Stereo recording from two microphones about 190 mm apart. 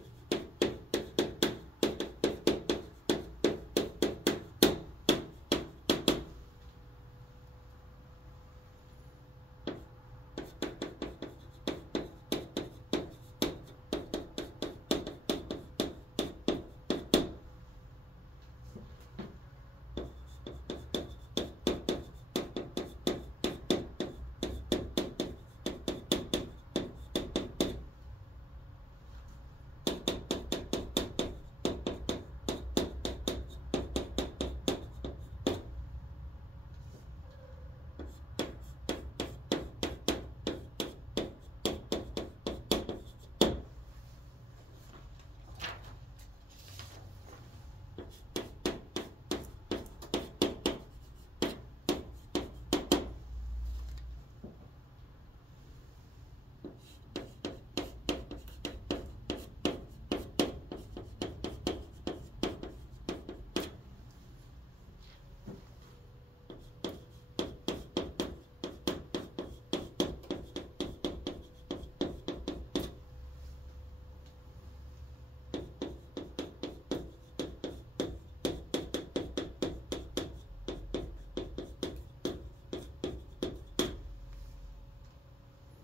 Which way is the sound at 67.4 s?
20° left (ahead or behind).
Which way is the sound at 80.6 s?
20° left (ahead or behind).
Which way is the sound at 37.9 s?
25° left (ahead or behind).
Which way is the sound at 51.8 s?
15° left (ahead or behind).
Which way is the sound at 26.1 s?
30° left (ahead or behind).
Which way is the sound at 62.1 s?
20° left (ahead or behind).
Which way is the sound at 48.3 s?
20° left (ahead or behind).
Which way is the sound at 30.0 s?
30° left (ahead or behind).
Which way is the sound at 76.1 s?
20° left (ahead or behind).